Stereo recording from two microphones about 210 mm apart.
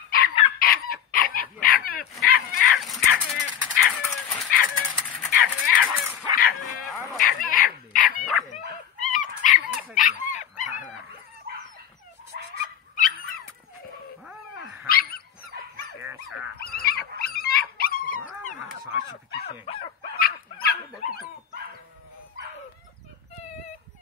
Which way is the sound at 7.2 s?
40° left (ahead or behind).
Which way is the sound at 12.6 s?
40° left (ahead or behind).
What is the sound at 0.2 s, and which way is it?
Chicken, 45° left (ahead or behind).